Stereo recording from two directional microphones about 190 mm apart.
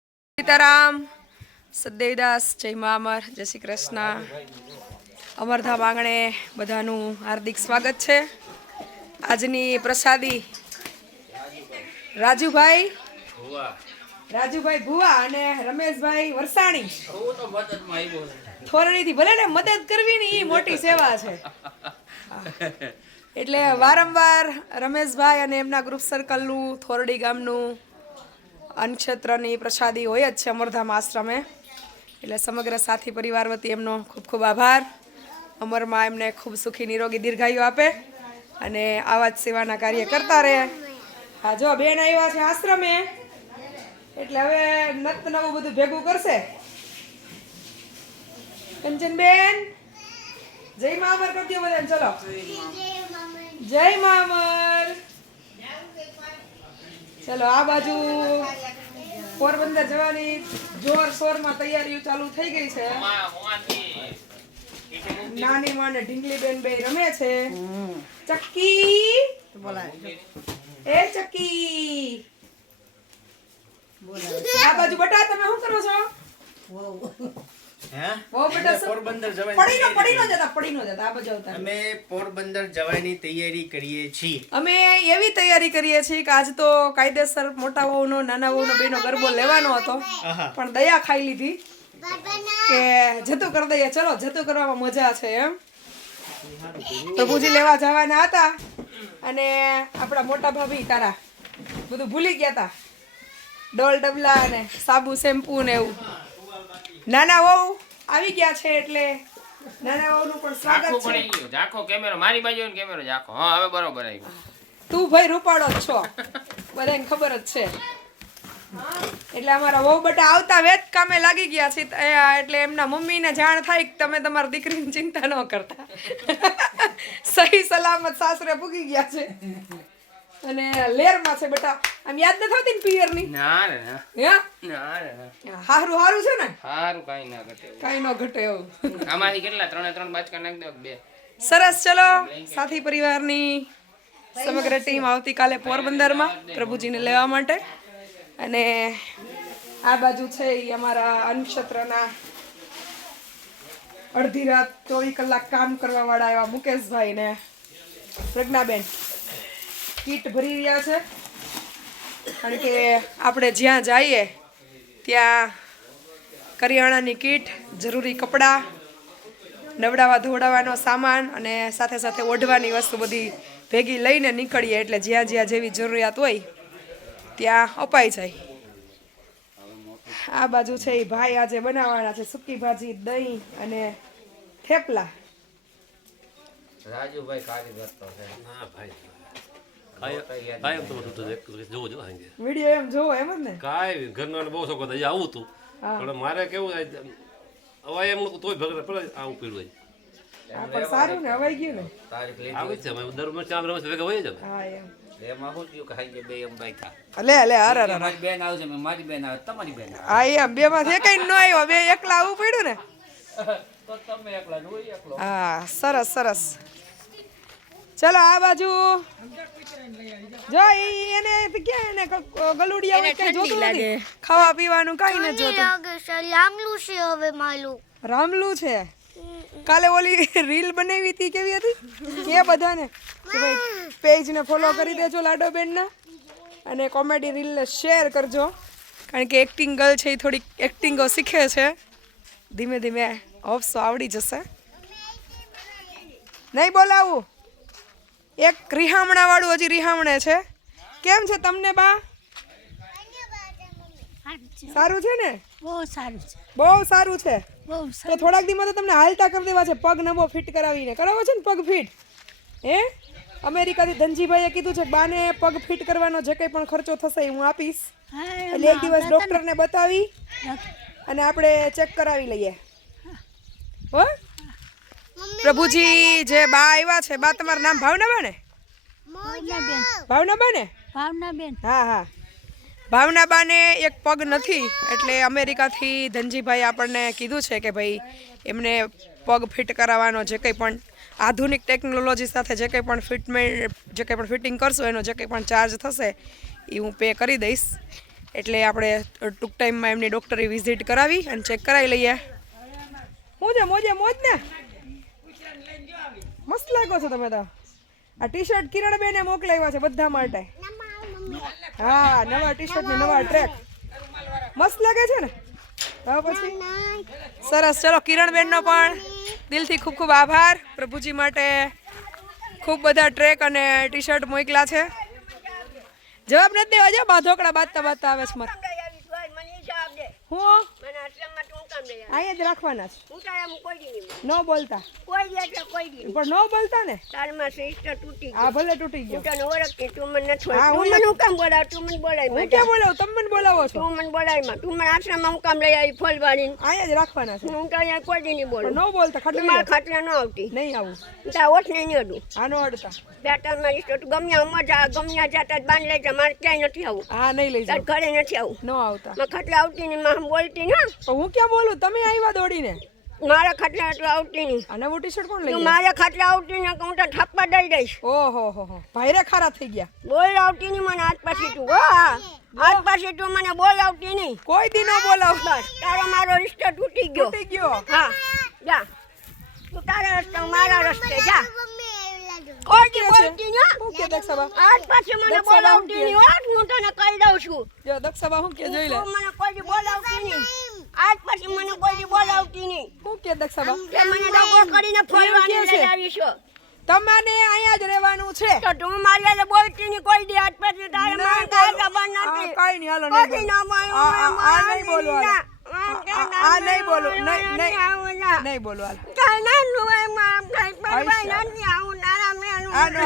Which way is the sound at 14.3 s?
40° left (ahead or behind).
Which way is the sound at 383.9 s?
20° left (ahead or behind).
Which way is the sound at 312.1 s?
50° left (ahead or behind).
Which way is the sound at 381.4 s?
15° left (ahead or behind).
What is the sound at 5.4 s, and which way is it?
Speech, centre (ahead or behind).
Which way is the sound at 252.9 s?
50° right (ahead or behind).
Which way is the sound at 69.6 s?
25° right (ahead or behind).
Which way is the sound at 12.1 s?
15° left (ahead or behind).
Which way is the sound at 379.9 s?
15° right (ahead or behind).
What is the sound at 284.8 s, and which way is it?
Speech, centre (ahead or behind).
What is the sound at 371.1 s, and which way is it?
Speech, 25° left (ahead or behind).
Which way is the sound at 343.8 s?
15° left (ahead or behind).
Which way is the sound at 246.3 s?
10° left (ahead or behind).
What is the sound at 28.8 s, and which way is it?
A woman's voice, 15° left (ahead or behind).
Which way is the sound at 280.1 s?
30° left (ahead or behind).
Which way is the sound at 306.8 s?
50° left (ahead or behind).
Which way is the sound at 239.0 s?
5° left (ahead or behind).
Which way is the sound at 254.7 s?
40° left (ahead or behind).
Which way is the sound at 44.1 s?
35° left (ahead or behind).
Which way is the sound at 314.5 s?
30° left (ahead or behind).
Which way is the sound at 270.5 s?
60° right (ahead or behind).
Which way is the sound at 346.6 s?
30° left (ahead or behind).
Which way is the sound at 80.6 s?
40° left (ahead or behind).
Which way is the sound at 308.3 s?
35° left (ahead or behind).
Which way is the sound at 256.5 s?
40° left (ahead or behind).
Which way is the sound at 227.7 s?
20° left (ahead or behind).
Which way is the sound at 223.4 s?
70° right (ahead or behind).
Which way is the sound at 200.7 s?
25° left (ahead or behind).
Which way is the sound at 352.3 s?
35° left (ahead or behind).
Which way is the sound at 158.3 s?
30° left (ahead or behind).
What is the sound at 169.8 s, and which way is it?
Speech, centre (ahead or behind).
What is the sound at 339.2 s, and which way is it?
Speech, 20° left (ahead or behind).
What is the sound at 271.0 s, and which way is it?
Speech, 40° left (ahead or behind).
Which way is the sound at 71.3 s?
35° left (ahead or behind).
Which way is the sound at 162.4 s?
35° left (ahead or behind).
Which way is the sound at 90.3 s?
55° right (ahead or behind).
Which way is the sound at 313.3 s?
30° left (ahead or behind).